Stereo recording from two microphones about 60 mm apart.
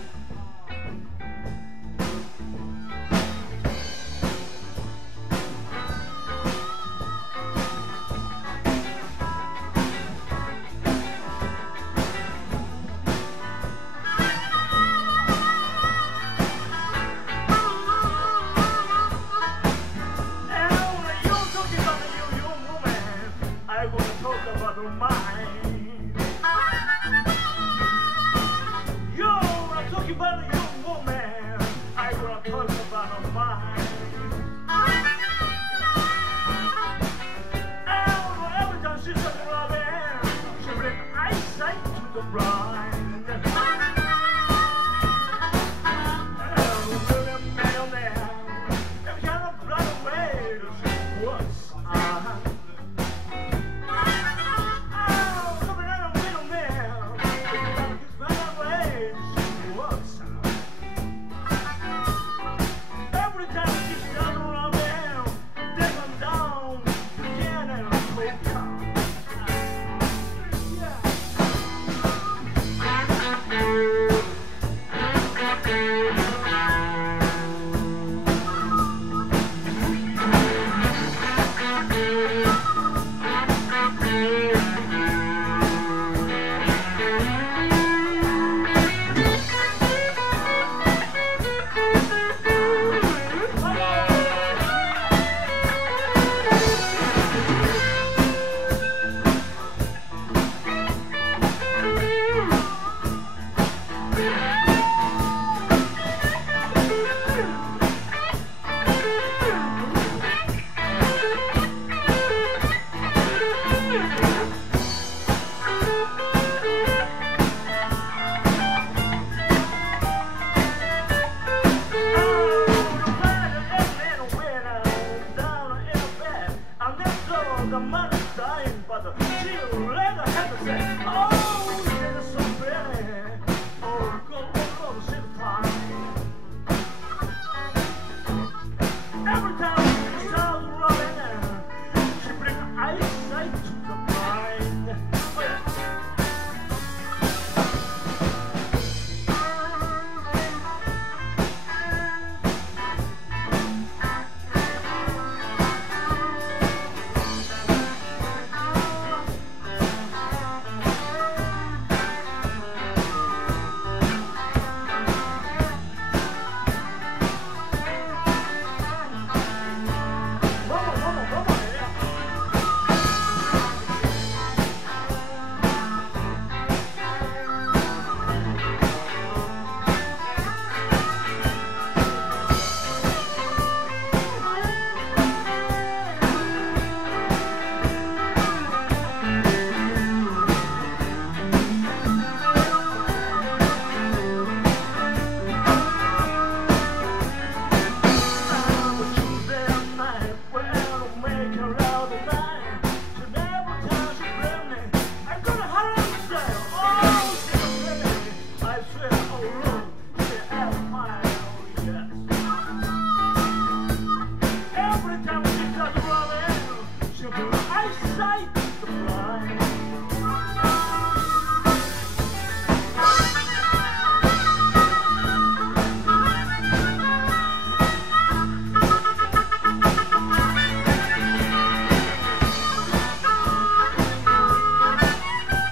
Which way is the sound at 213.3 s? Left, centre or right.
Left.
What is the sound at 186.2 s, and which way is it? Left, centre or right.
Music, left.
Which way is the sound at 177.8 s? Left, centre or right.
Left.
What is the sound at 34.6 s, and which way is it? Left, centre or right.
Music, left.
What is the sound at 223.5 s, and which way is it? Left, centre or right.
Music, left.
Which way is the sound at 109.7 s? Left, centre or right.
Left.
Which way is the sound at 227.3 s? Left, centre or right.
Left.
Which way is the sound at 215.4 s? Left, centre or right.
Left.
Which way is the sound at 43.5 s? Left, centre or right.
Left.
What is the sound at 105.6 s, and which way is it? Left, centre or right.
Music, left.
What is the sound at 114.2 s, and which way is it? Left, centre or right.
Music, left.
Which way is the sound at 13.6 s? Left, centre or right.
Left.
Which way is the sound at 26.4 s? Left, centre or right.
Left.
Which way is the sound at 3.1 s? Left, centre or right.
Left.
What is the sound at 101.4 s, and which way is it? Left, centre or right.
Music, left.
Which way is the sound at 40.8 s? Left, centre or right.
Left.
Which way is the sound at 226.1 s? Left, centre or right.
Left.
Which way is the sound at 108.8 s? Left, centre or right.
Left.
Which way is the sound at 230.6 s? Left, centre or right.
Left.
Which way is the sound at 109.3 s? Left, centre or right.
Left.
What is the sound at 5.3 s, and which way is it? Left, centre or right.
Music, left.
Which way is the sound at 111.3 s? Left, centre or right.
Left.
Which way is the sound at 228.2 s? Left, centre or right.
Left.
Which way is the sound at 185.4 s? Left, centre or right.
Left.